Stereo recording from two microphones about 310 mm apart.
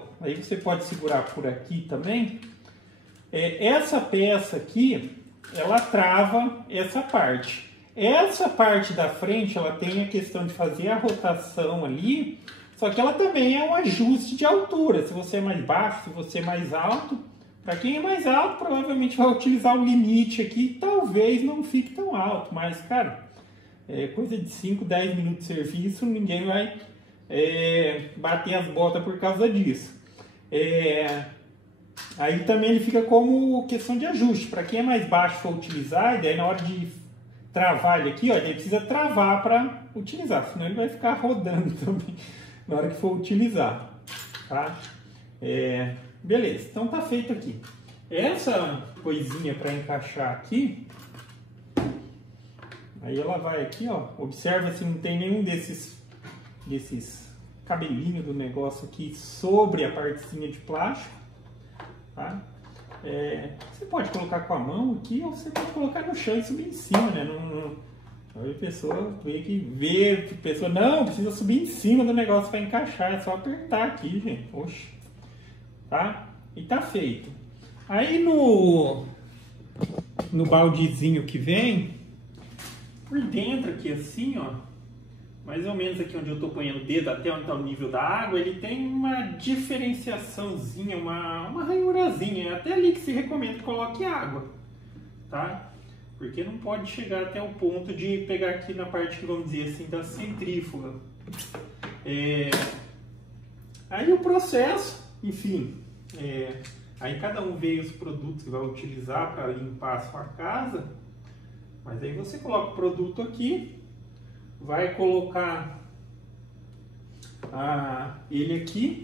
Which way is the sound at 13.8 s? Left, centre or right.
Centre.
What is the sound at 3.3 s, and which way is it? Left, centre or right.
Speech, centre.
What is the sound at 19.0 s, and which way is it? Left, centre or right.
Speech, centre.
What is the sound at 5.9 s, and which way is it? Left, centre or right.
Speech, centre.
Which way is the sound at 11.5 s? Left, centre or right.
Centre.